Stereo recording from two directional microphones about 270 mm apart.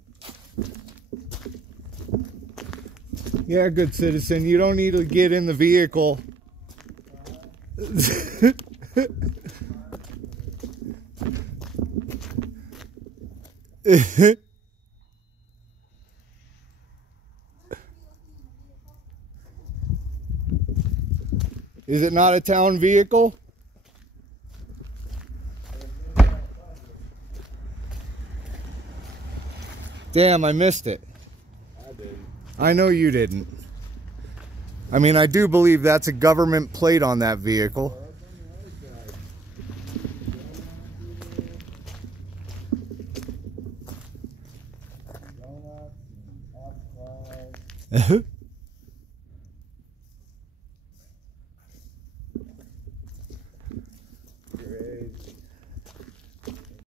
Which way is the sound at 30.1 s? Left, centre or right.
Right.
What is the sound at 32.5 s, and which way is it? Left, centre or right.
Speech, right.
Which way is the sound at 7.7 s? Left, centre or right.
Right.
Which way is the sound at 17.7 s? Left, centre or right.
Right.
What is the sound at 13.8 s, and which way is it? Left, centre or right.
Speech, right.